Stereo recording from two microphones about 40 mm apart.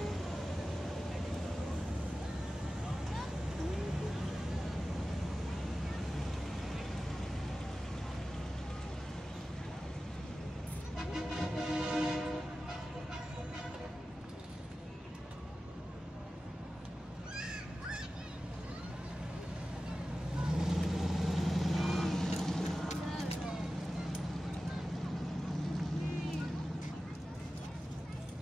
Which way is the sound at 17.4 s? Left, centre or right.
Centre.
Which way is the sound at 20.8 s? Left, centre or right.
Centre.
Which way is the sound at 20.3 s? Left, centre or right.
Centre.